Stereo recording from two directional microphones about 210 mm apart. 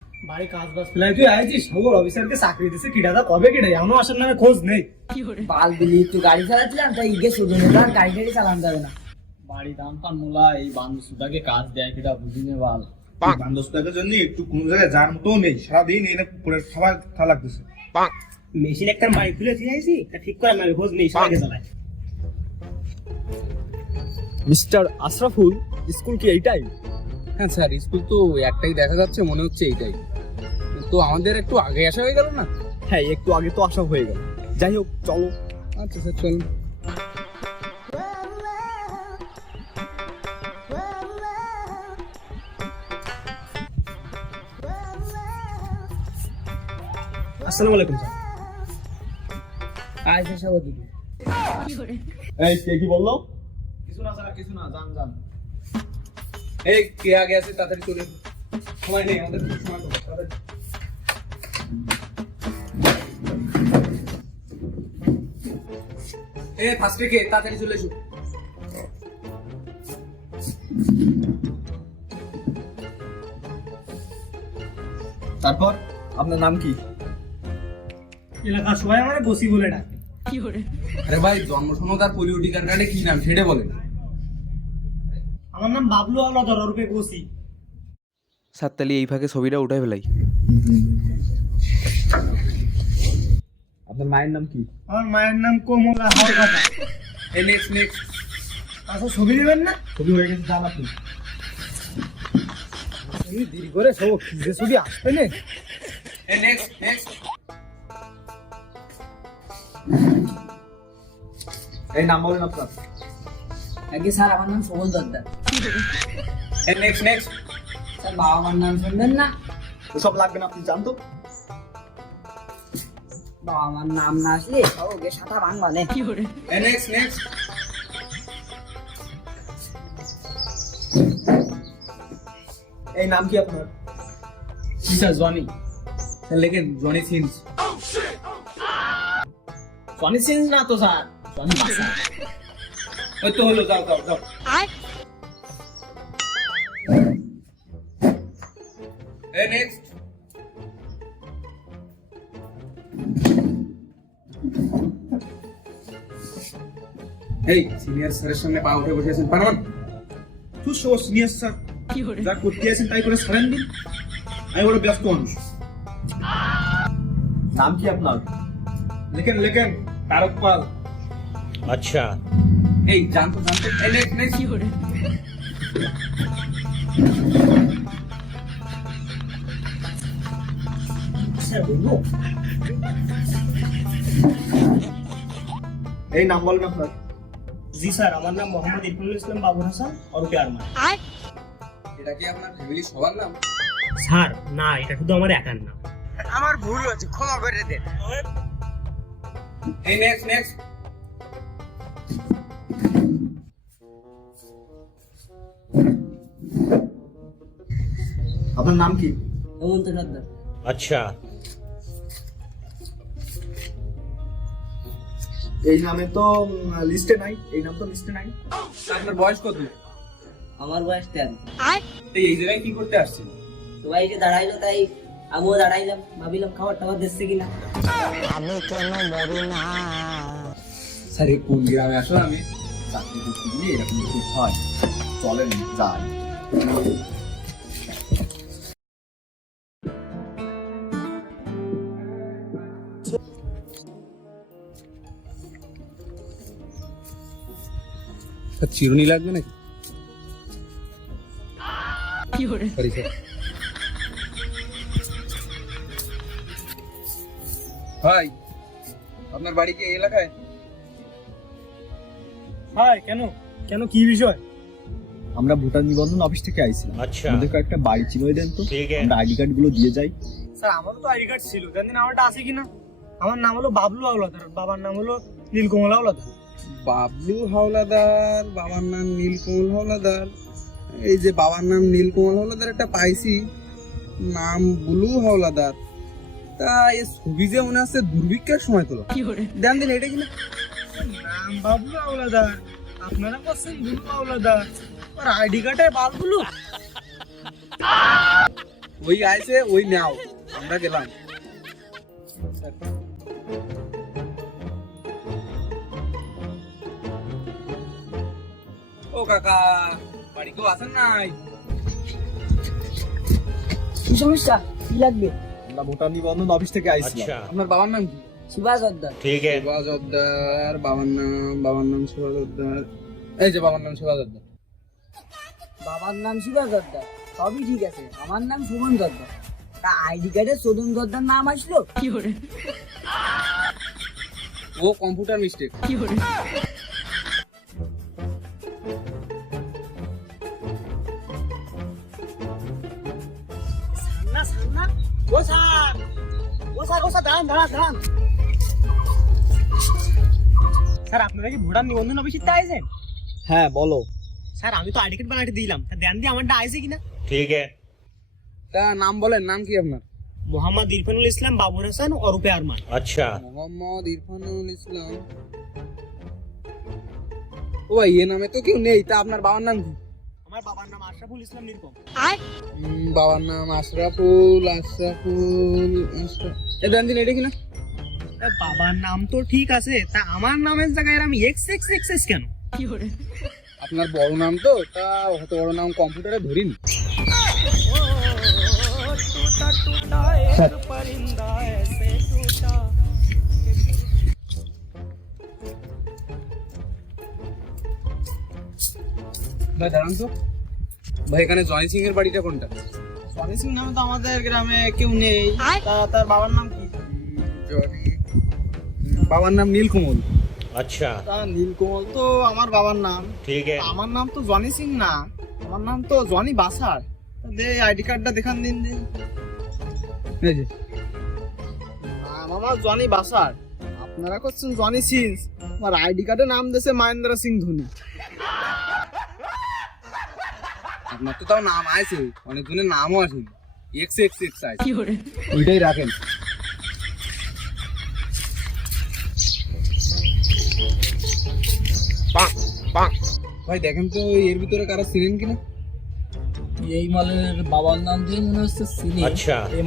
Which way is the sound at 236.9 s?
Centre (ahead or behind).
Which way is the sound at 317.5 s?
25° right (ahead or behind).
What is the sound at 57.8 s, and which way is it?
Speech, centre (ahead or behind).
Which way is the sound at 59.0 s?
Centre (ahead or behind).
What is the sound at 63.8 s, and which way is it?
Door, centre (ahead or behind).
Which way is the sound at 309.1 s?
40° right (ahead or behind).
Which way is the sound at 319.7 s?
25° right (ahead or behind).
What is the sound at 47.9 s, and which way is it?
Music, centre (ahead or behind).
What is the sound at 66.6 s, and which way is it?
Speech, 45° right (ahead or behind).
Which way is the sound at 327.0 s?
Centre (ahead or behind).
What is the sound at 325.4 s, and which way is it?
Music, centre (ahead or behind).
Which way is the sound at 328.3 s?
25° right (ahead or behind).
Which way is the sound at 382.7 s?
Centre (ahead or behind).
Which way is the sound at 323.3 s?
25° right (ahead or behind).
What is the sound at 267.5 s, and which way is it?
Speech, 45° right (ahead or behind).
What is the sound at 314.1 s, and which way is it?
Speech, 10° right (ahead or behind).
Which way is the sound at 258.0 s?
45° right (ahead or behind).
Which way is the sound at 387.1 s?
Centre (ahead or behind).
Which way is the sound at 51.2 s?
Centre (ahead or behind).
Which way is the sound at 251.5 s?
Centre (ahead or behind).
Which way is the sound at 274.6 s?
45° right (ahead or behind).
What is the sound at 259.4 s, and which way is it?
A man's voice, 45° right (ahead or behind).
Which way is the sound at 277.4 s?
10° right (ahead or behind).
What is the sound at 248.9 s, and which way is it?
A man's voice, 45° right (ahead or behind).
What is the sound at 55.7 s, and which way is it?
Music, centre (ahead or behind).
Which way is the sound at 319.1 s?
Centre (ahead or behind).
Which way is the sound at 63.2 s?
Centre (ahead or behind).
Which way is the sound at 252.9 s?
Centre (ahead or behind).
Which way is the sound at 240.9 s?
Centre (ahead or behind).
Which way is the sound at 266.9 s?
Centre (ahead or behind).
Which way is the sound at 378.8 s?
50° right (ahead or behind).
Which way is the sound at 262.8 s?
45° right (ahead or behind).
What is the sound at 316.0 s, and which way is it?
Speech, 15° right (ahead or behind).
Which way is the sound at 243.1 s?
Centre (ahead or behind).